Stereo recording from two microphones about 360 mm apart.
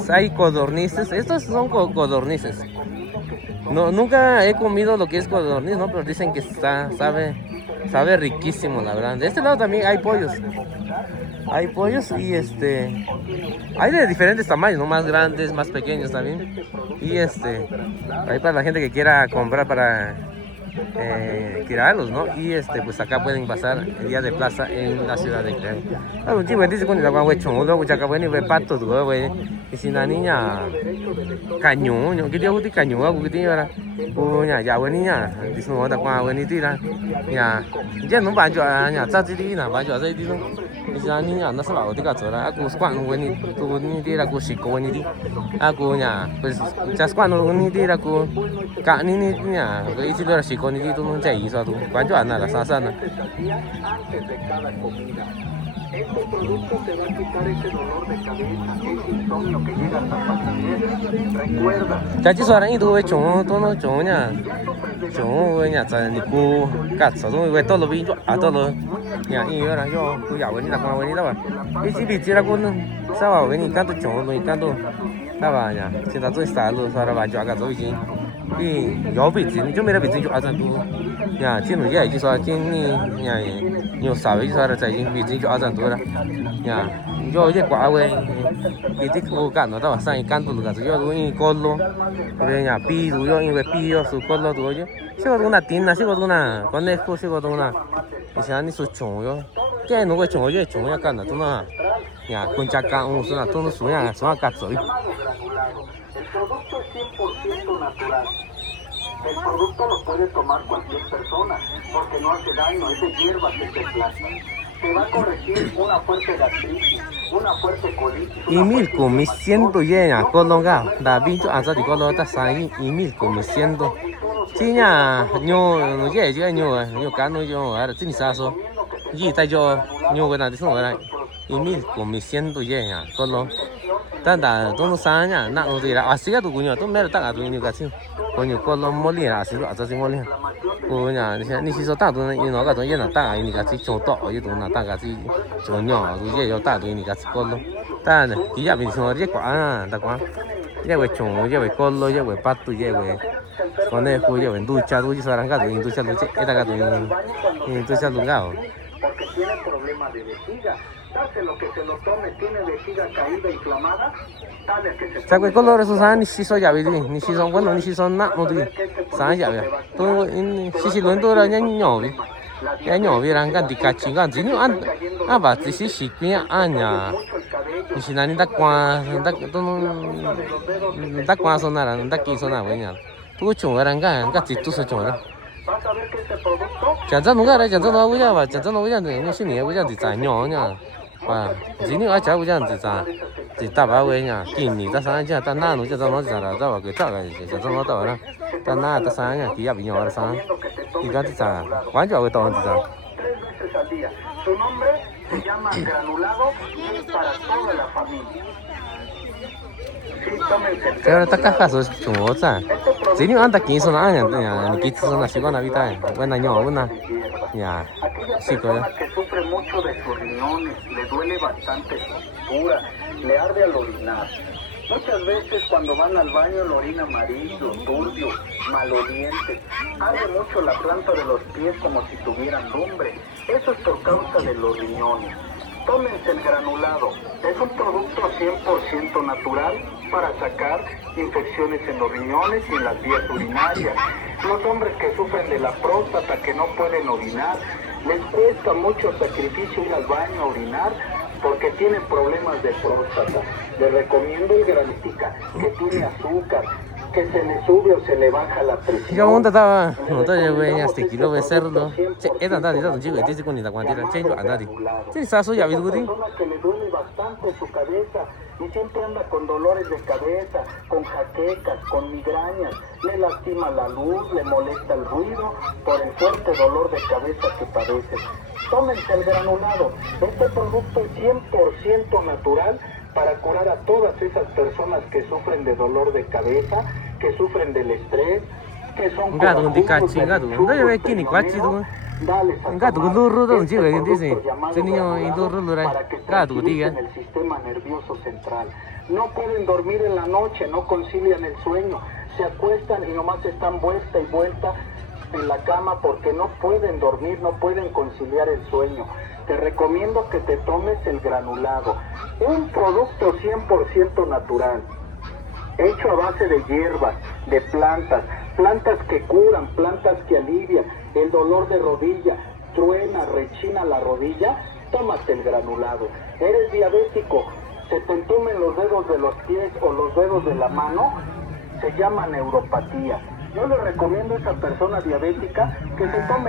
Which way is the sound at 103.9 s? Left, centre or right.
Centre.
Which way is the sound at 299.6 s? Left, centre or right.
Centre.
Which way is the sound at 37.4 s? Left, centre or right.
Centre.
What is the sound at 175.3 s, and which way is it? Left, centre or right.
Speech, centre.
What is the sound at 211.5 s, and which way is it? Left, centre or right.
Speech, centre.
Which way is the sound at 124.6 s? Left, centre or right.
Centre.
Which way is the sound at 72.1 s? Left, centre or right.
Centre.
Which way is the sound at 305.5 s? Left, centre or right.
Centre.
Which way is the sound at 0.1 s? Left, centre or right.
Centre.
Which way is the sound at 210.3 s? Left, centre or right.
Right.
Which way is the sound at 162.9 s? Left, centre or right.
Right.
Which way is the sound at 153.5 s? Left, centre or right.
Right.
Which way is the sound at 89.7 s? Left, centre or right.
Centre.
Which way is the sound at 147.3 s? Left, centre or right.
Right.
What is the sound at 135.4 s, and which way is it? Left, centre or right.
Speech, centre.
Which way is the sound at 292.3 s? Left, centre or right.
Centre.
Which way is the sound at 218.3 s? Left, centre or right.
Centre.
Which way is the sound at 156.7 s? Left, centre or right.
Right.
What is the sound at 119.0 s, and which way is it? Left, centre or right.
Speech, centre.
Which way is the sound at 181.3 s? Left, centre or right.
Centre.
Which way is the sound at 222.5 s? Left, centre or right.
Left.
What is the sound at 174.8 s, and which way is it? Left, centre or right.
Speech, right.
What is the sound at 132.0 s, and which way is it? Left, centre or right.
Speech, centre.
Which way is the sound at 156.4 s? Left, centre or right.
Centre.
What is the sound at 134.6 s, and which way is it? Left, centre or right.
Speech, right.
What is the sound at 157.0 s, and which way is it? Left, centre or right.
Speech, right.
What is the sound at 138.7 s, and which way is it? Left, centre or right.
Speech, centre.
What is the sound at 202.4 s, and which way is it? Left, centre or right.
A man's voice, right.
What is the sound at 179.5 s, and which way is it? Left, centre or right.
Speech, centre.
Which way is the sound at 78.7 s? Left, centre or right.
Centre.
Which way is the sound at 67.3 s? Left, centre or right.
Centre.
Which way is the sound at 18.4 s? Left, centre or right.
Centre.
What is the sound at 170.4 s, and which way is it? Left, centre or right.
Speech, right.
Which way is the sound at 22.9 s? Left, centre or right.
Centre.